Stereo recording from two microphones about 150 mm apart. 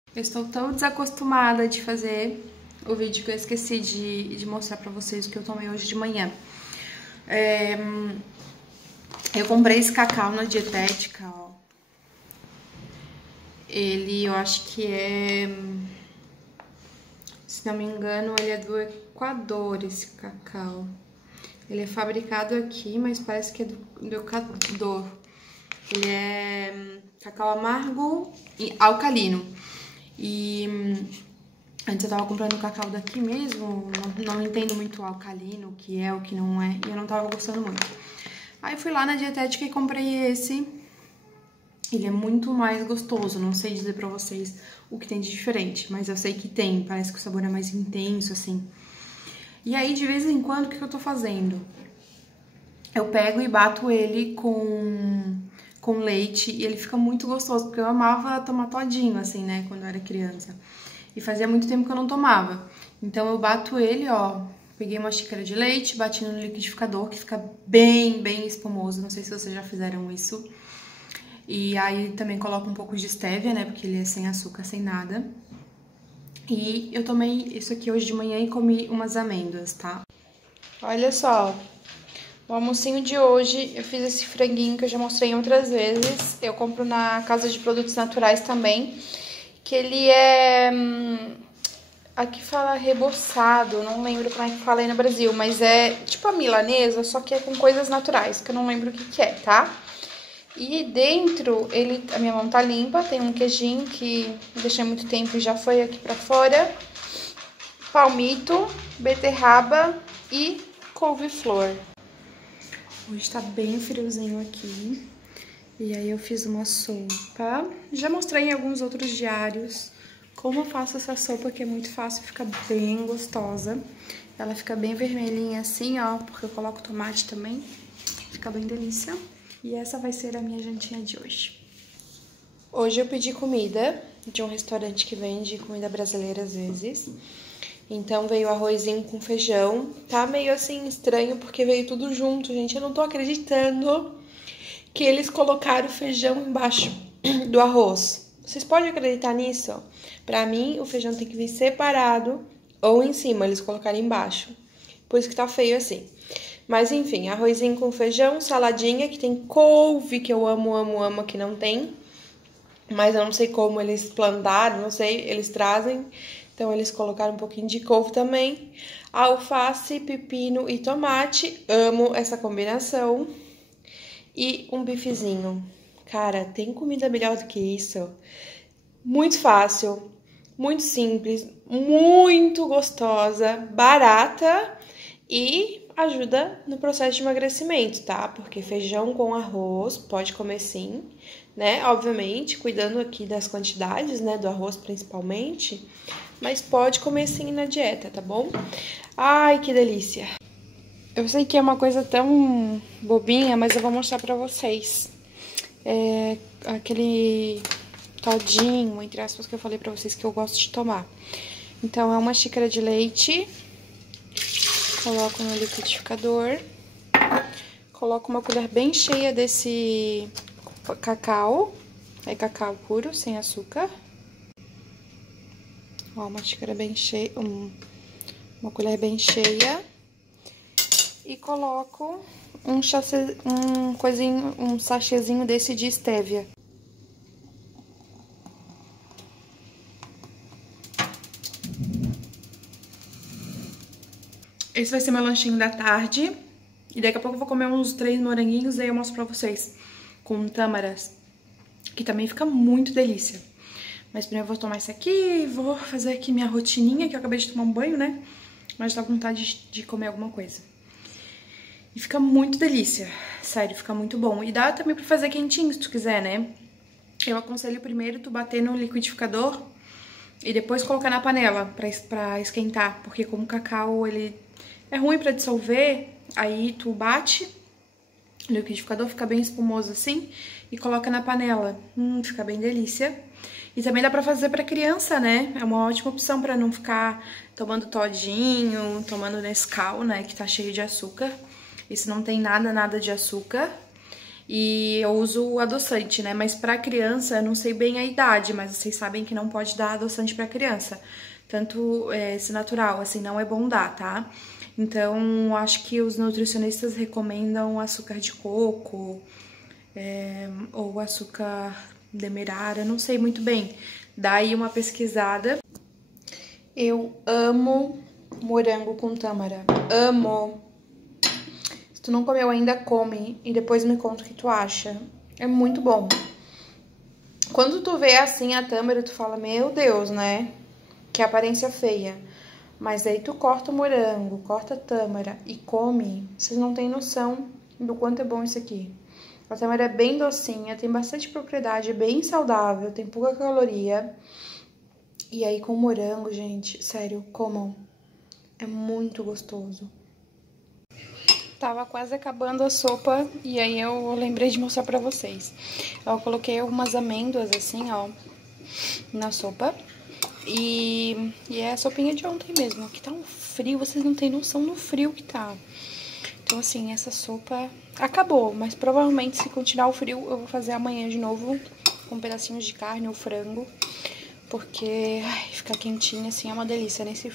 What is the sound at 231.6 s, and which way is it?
Speech, centre (ahead or behind).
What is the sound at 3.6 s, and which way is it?
A woman's voice, 15° right (ahead or behind).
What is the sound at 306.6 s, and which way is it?
Speech, 15° right (ahead or behind).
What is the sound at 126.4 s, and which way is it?
Speech, 15° left (ahead or behind).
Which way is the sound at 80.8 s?
5° right (ahead or behind).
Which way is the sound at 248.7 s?
5° left (ahead or behind).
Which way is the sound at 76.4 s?
15° right (ahead or behind).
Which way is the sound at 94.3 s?
5° right (ahead or behind).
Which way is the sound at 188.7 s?
10° right (ahead or behind).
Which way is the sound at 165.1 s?
5° right (ahead or behind).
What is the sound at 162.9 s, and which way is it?
A woman's voice, 5° right (ahead or behind).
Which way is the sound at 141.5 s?
5° right (ahead or behind).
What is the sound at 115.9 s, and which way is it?
A woman's voice, 5° right (ahead or behind).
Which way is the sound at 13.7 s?
5° right (ahead or behind).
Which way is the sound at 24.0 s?
5° right (ahead or behind).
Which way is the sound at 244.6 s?
5° right (ahead or behind).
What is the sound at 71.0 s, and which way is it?
Speech, 10° right (ahead or behind).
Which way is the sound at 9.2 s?
15° right (ahead or behind).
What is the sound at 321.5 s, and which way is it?
Speech, 5° right (ahead or behind).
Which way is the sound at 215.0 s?
Centre (ahead or behind).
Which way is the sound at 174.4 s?
5° right (ahead or behind).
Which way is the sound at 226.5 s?
10° right (ahead or behind).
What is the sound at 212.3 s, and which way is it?
Speech, 10° right (ahead or behind).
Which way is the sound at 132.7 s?
5° right (ahead or behind).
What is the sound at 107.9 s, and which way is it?
A woman's voice, 5° right (ahead or behind).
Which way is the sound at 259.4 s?
10° right (ahead or behind).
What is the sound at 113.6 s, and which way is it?
A woman's voice, 15° right (ahead or behind).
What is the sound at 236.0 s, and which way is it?
A woman's voice, 10° right (ahead or behind).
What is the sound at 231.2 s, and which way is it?
Cutlery, 10° right (ahead or behind).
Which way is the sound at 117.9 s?
15° right (ahead or behind).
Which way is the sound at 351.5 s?
5° right (ahead or behind).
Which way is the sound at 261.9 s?
15° right (ahead or behind).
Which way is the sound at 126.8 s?
15° right (ahead or behind).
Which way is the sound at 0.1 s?
10° right (ahead or behind).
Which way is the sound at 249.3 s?
15° right (ahead or behind).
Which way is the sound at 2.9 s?
30° right (ahead or behind).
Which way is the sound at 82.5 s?
5° right (ahead or behind).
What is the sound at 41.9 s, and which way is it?
A woman's voice, 15° right (ahead or behind).